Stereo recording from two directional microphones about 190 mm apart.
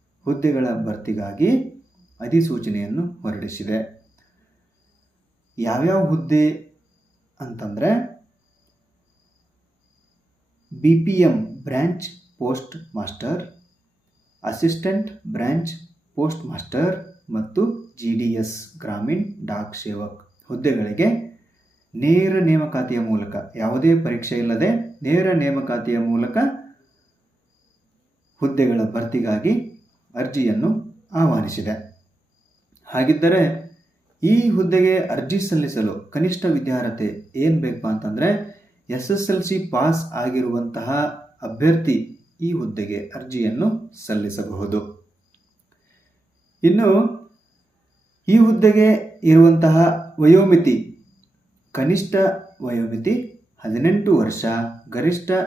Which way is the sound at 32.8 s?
15° left (ahead or behind).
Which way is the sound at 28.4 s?
15° left (ahead or behind).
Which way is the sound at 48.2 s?
15° left (ahead or behind).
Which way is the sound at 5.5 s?
15° left (ahead or behind).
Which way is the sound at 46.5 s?
15° left (ahead or behind).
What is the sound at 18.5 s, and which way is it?
Speech, 15° left (ahead or behind).